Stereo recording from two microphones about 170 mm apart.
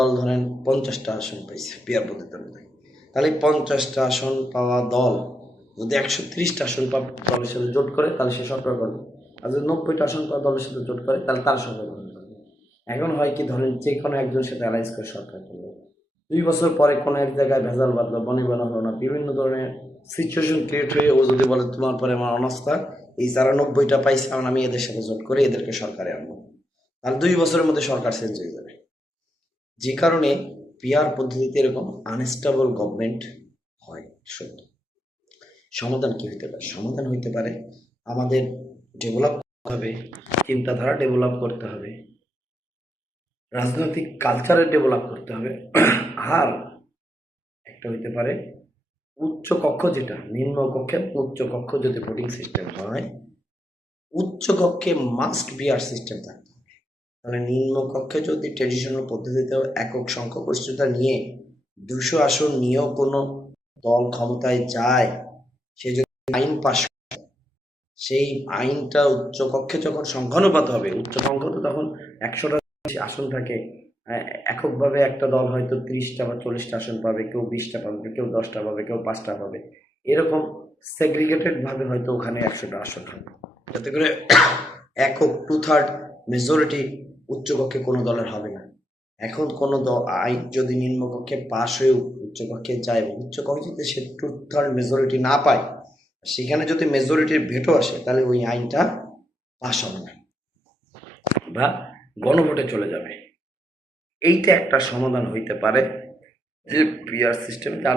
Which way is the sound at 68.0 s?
Centre (ahead or behind).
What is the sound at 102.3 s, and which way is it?
A man's voice, 20° left (ahead or behind).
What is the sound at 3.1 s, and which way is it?
A man's voice, centre (ahead or behind).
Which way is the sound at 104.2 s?
20° left (ahead or behind).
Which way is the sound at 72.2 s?
15° left (ahead or behind).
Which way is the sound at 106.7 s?
20° left (ahead or behind).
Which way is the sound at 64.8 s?
Centre (ahead or behind).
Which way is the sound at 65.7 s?
Centre (ahead or behind).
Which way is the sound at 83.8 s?
Centre (ahead or behind).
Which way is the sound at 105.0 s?
5° right (ahead or behind).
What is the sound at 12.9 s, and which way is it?
A man's voice, 15° left (ahead or behind).